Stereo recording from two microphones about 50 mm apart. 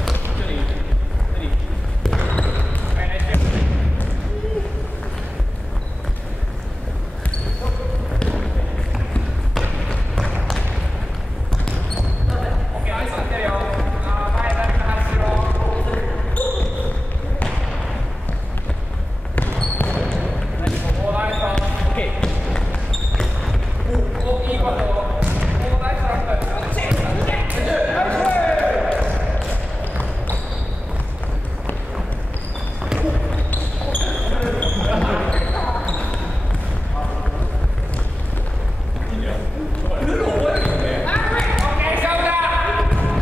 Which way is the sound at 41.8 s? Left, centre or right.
Right.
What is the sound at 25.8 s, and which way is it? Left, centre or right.
Basketball bounce, right.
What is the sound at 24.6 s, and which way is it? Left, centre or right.
Basketball bounce, centre.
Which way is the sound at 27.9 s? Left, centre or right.
Centre.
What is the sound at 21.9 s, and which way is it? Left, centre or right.
Basketball bounce, centre.